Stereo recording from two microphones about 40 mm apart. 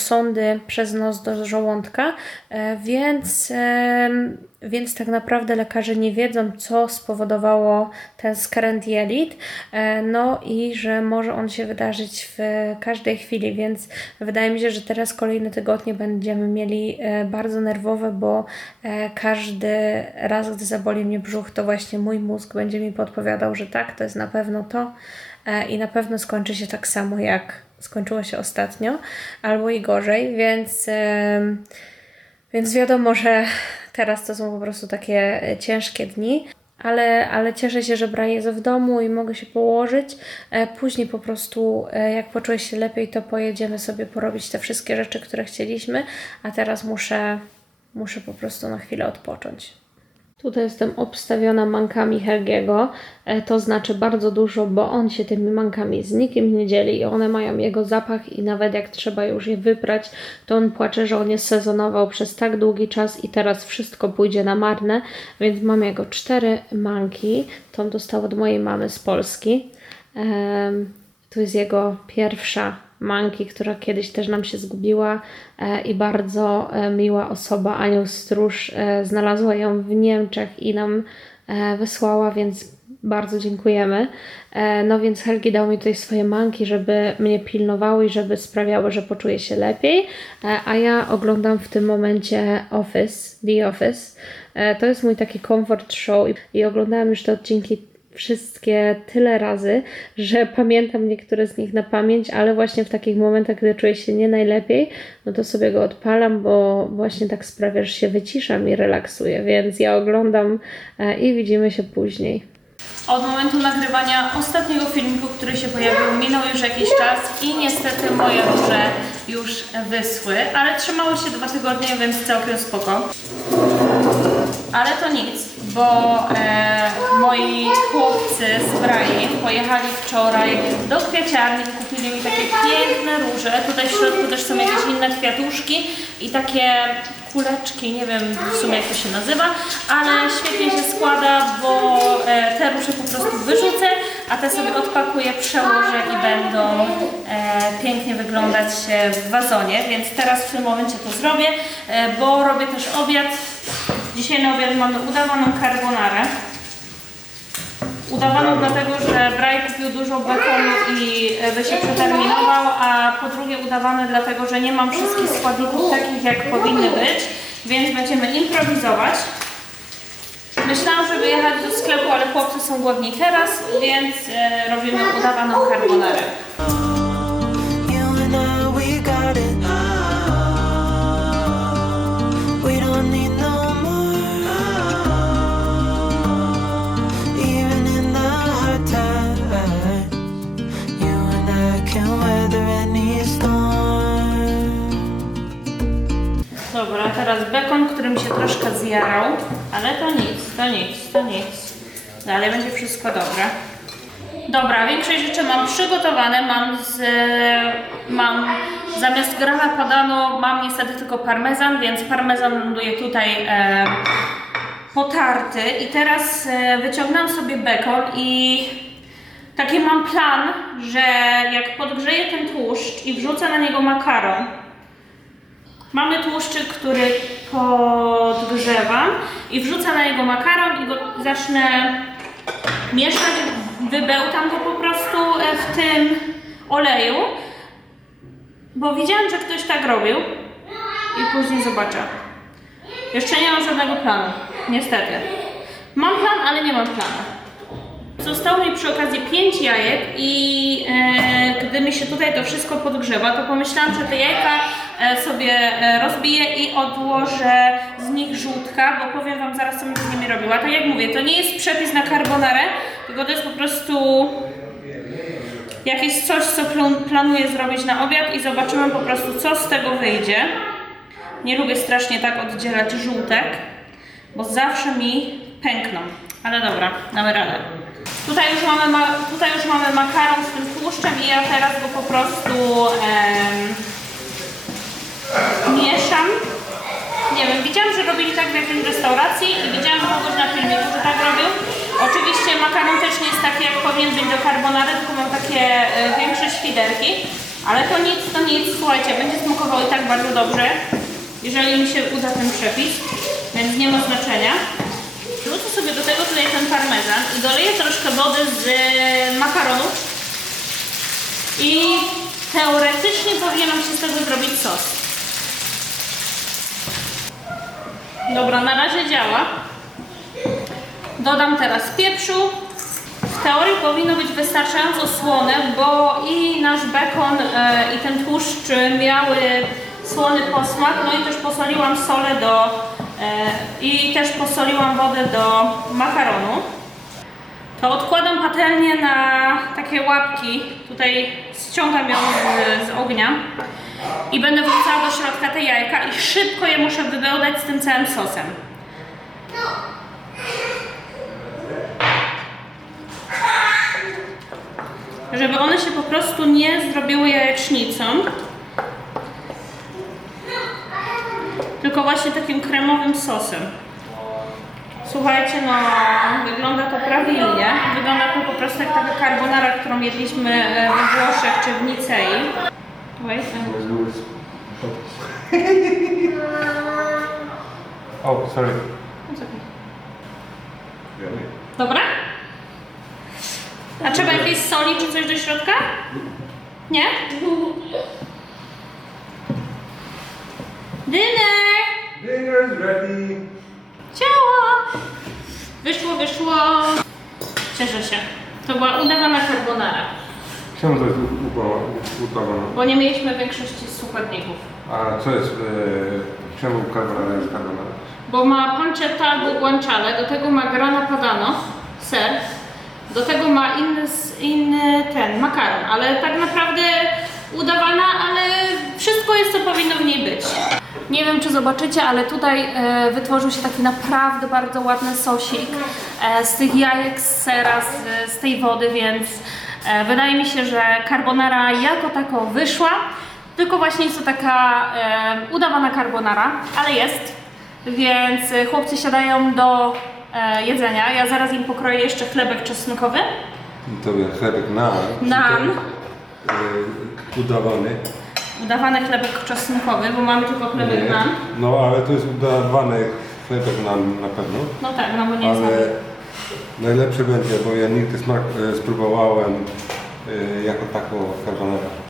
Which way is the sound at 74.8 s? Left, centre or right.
Centre.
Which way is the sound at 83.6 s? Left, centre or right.
Centre.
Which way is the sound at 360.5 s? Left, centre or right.
Centre.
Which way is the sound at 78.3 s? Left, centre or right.
Centre.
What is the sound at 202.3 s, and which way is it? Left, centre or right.
A woman's voice, centre.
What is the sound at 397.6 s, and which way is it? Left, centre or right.
A woman's voice, centre.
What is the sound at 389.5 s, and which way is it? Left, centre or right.
Vehicle, centre.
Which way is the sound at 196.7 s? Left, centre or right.
Centre.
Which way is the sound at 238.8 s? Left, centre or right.
Centre.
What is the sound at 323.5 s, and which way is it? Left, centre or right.
A woman's voice, centre.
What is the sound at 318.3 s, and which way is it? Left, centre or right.
A woman's voice, centre.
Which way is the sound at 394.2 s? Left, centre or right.
Centre.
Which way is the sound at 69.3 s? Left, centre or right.
Centre.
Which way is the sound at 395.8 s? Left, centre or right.
Centre.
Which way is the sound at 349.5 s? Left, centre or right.
Centre.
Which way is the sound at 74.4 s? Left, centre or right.
Left.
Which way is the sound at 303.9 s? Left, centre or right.
Centre.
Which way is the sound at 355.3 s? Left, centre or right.
Centre.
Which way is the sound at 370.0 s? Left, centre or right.
Centre.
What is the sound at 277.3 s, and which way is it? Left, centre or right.
A woman's voice, centre.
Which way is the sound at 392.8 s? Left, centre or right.
Centre.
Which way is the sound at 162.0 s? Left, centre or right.
Centre.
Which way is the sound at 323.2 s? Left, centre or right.
Centre.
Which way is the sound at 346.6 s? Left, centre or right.
Centre.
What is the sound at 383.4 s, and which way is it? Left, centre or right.
A woman's voice, centre.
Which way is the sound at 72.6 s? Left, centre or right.
Centre.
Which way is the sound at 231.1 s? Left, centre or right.
Centre.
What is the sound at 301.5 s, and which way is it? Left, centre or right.
A woman's voice, centre.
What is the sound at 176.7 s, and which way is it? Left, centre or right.
Music, centre.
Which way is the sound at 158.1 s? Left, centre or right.
Centre.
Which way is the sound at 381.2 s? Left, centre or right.
Centre.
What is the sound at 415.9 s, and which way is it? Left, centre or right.
A woman's voice, centre.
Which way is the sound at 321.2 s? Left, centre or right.
Centre.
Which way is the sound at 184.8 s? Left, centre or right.
Centre.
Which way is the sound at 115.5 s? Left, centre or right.
Centre.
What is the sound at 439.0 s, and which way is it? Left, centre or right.
A woman's voice, centre.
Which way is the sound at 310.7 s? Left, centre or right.
Centre.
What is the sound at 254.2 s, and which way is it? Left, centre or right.
A woman's voice, centre.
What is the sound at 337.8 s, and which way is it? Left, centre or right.
A woman's voice, centre.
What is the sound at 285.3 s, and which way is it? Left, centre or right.
A woman's voice, centre.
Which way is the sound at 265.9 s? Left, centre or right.
Centre.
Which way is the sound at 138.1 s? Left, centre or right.
Centre.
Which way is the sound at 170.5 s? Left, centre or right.
Centre.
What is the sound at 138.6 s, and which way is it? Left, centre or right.
A woman's voice, centre.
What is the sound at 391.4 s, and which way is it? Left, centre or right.
Child singing, centre.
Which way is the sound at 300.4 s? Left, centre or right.
Centre.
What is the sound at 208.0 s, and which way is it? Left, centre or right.
A woman's voice, centre.